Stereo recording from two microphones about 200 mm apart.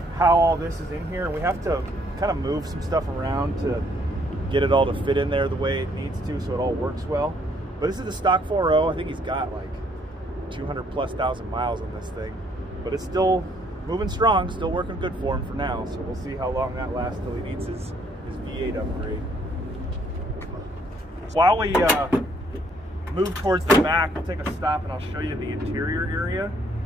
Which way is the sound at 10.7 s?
25° right (ahead or behind).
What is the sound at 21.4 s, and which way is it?
Speech, 25° right (ahead or behind).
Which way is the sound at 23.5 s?
20° right (ahead or behind).